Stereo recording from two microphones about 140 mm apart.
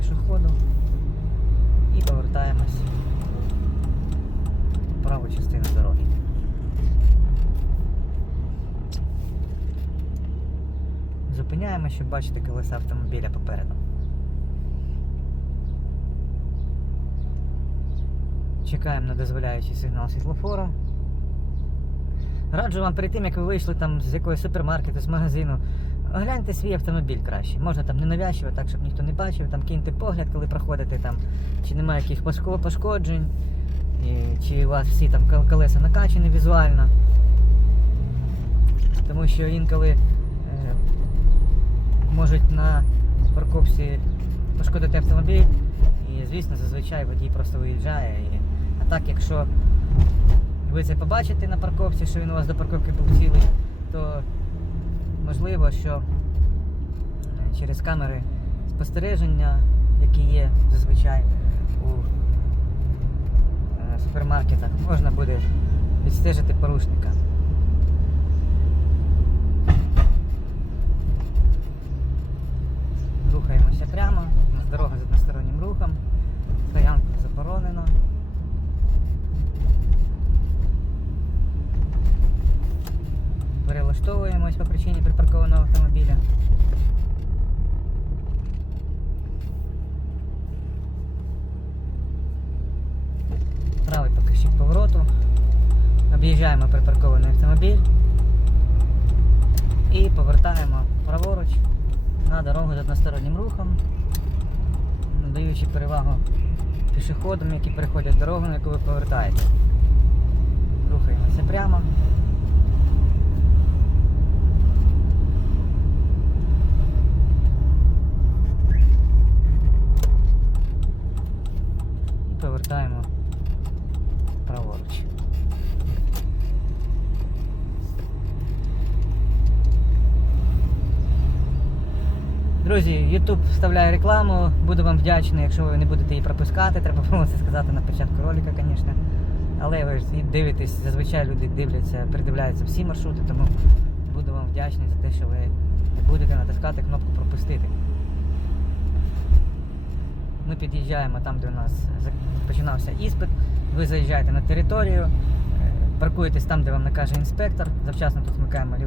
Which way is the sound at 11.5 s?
45° left (ahead or behind).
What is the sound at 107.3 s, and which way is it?
Speech, 35° left (ahead or behind).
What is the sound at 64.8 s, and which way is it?
Speech, 35° left (ahead or behind).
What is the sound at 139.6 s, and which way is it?
Speech, 35° left (ahead or behind).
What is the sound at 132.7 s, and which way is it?
Speech, 35° left (ahead or behind).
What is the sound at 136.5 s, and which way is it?
Speech, 35° left (ahead or behind).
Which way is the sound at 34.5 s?
35° left (ahead or behind).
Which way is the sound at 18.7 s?
35° left (ahead or behind).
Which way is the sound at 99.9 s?
35° left (ahead or behind).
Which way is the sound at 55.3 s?
35° left (ahead or behind).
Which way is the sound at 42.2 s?
35° left (ahead or behind).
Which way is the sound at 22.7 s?
35° left (ahead or behind).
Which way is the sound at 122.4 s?
40° left (ahead or behind).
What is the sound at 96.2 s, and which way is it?
Speech, 35° left (ahead or behind).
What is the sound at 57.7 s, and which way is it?
Speech, 35° left (ahead or behind).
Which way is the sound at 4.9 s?
45° left (ahead or behind).